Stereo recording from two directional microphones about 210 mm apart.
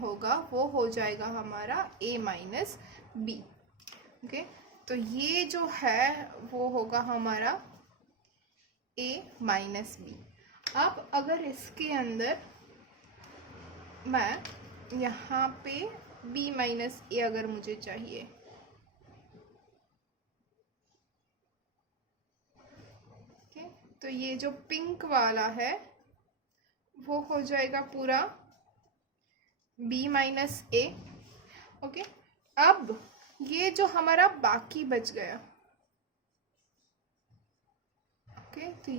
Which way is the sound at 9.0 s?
50° right (ahead or behind).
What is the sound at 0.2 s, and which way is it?
A woman's voice, 50° right (ahead or behind).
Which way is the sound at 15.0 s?
50° right (ahead or behind).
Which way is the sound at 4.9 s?
50° right (ahead or behind).